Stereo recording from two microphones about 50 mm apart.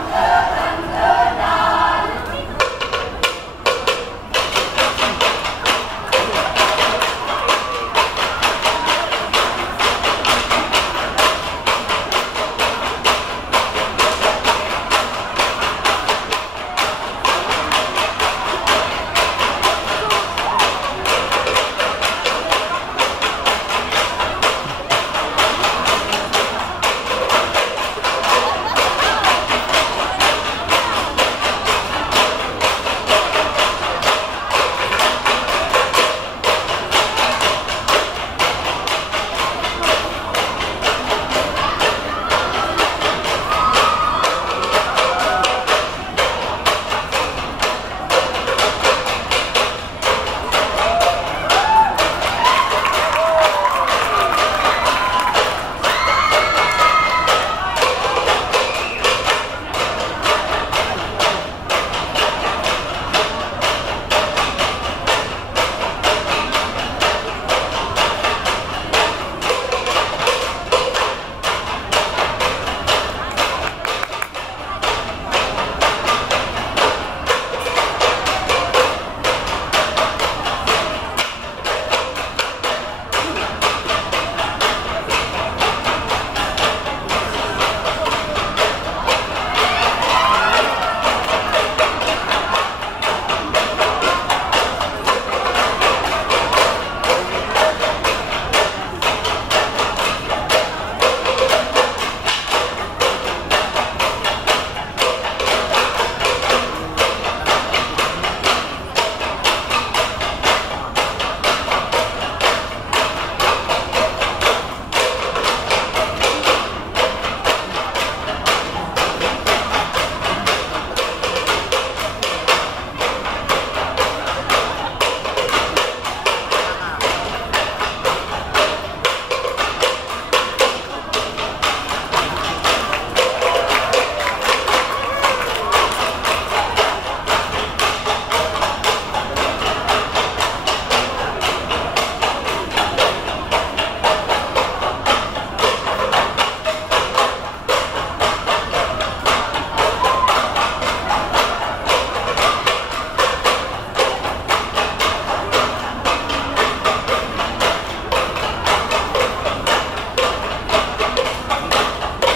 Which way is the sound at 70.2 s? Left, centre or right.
Centre.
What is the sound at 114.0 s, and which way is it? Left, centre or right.
Music, centre.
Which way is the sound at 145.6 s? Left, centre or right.
Centre.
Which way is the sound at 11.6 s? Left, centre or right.
Left.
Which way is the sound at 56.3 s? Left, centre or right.
Centre.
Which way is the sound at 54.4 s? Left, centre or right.
Centre.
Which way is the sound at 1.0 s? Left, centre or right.
Centre.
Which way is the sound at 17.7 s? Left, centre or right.
Centre.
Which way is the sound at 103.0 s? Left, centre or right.
Left.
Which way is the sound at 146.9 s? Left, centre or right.
Left.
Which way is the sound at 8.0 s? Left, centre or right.
Centre.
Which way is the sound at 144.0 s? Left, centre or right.
Left.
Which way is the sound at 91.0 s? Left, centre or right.
Centre.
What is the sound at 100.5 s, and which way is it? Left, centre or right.
Music, left.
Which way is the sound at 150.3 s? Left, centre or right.
Left.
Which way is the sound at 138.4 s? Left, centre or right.
Centre.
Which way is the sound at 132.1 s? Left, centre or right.
Centre.